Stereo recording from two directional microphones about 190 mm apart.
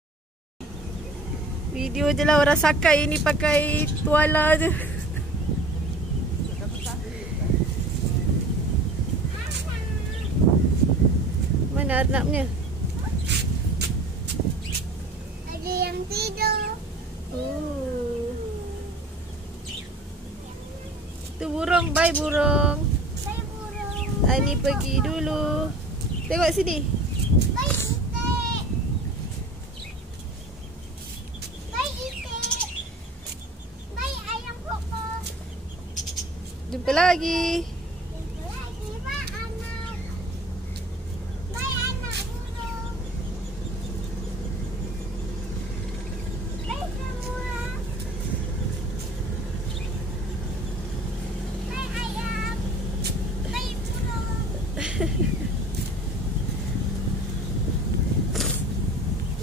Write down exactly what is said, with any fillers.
Video je lah orang sakai ni pakai tuala je. Mana Arnabnya? Ada yang tidur. Oh. Tu burung, bye burung. Bye burung. Ani pergi dulu. Tengok sini. Bye itik. Bye itik. Bye ayam koko. Jumpa lagi. Jumpa lagi. Bye anak. Bye anak burung. Bye semua. Bye ayam. Bye burung.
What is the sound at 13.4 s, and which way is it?
Vehicle, 60° right (ahead or behind).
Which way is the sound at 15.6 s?
55° right (ahead or behind).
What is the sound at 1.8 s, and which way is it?
Speech, centre (ahead or behind).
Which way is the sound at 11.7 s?
10° right (ahead or behind).